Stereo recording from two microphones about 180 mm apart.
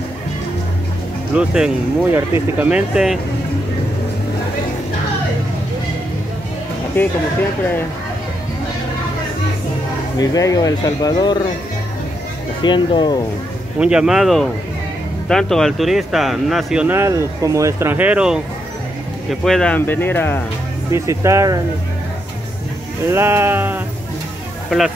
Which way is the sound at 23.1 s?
15° right (ahead or behind).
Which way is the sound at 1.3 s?
5° right (ahead or behind).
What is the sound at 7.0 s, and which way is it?
Speech, 10° left (ahead or behind).